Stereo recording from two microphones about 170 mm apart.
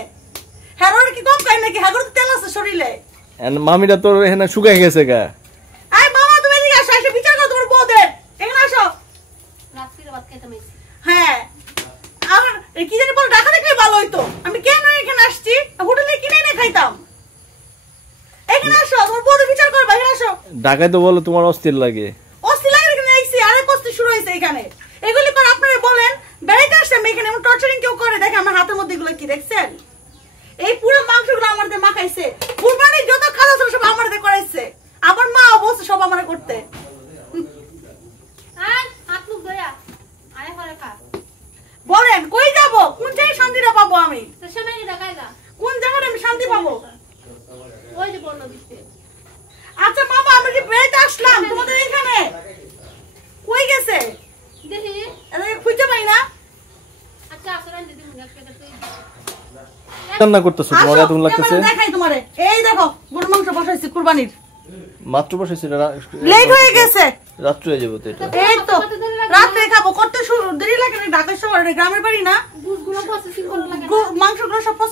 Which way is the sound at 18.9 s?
5° right (ahead or behind).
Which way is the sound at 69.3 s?
Centre (ahead or behind).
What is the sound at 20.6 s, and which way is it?
A man's voice, 20° right (ahead or behind).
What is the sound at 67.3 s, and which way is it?
Speech, 5° right (ahead or behind).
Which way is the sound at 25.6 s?
5° right (ahead or behind).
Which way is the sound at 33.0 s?
5° right (ahead or behind).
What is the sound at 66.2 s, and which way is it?
A woman's voice, 15° left (ahead or behind).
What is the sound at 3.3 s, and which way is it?
A man's voice, 20° right (ahead or behind).